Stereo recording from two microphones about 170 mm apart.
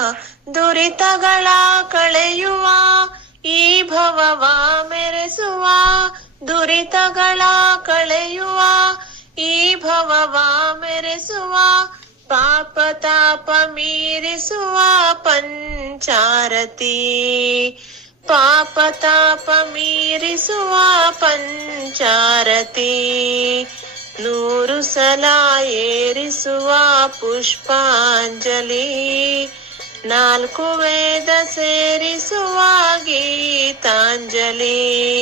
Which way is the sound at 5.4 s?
30° right (ahead or behind).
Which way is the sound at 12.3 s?
40° right (ahead or behind).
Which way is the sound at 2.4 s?
35° right (ahead or behind).